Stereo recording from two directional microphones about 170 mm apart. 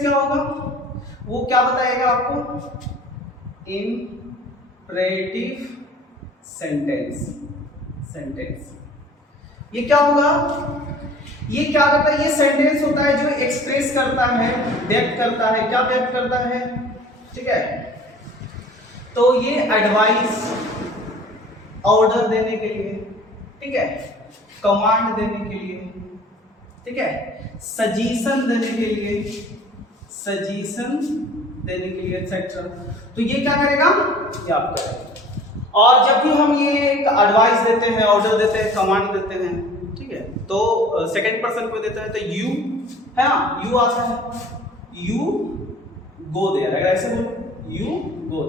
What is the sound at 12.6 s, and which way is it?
A woman's voice, centre (ahead or behind).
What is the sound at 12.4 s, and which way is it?
A man's voice, 20° left (ahead or behind).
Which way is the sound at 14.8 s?
20° left (ahead or behind).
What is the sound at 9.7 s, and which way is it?
A woman's voice, centre (ahead or behind).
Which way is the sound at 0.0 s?
20° left (ahead or behind).